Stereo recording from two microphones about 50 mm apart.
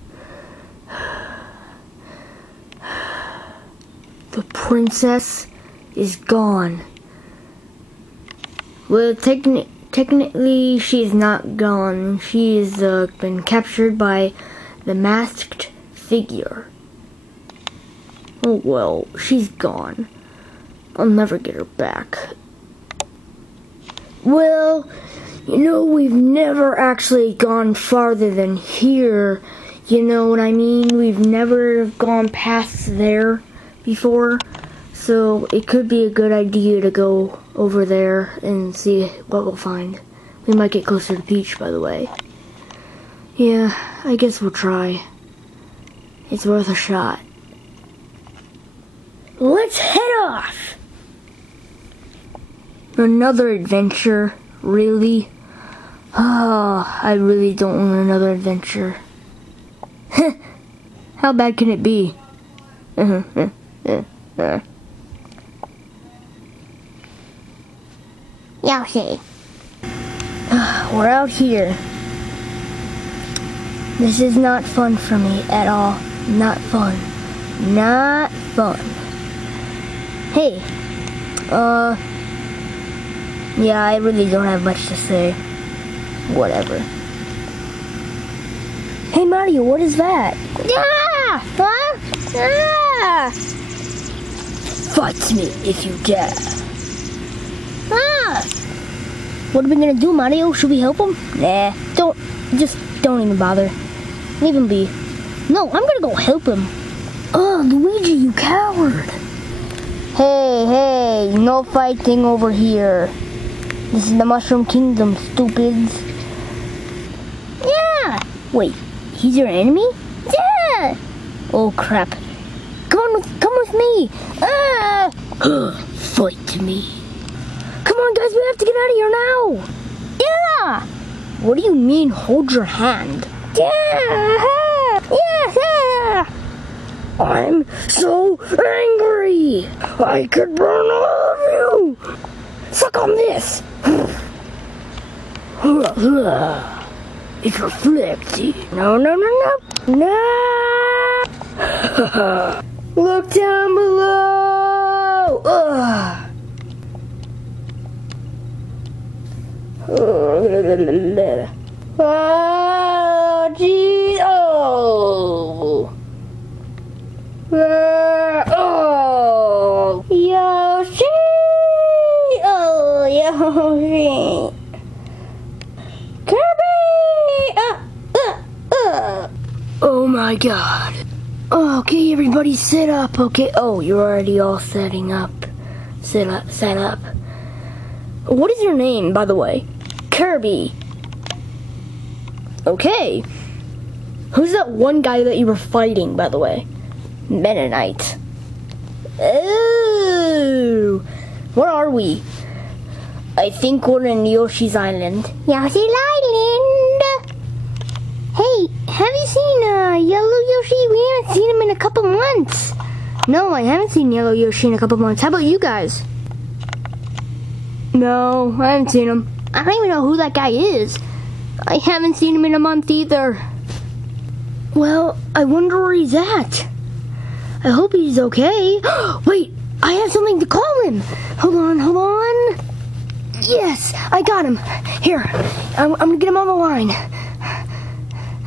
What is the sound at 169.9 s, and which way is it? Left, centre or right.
Child singing, right.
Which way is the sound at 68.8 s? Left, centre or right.
Right.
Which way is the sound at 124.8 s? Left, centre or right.
Centre.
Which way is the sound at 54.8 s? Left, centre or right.
Right.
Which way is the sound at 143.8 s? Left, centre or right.
Right.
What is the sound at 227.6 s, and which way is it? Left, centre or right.
A child's voice, right.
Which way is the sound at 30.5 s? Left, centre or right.
Right.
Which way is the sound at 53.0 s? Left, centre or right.
Right.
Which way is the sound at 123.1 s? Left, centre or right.
Centre.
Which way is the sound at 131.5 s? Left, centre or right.
Right.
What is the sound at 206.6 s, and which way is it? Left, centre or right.
Child singing, right.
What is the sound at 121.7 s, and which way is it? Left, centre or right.
Speech, right.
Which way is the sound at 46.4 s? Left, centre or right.
Right.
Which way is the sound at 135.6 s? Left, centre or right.
Right.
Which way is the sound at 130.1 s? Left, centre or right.
Right.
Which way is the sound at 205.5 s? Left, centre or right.
Right.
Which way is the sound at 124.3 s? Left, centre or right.
Right.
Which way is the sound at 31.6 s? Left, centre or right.
Right.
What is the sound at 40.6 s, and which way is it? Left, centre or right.
Speech, right.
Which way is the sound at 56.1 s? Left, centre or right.
Right.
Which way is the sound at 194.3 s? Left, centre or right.
Right.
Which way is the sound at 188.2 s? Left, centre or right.
Right.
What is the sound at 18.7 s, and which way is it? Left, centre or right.
Speech, right.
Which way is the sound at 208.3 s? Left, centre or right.
Right.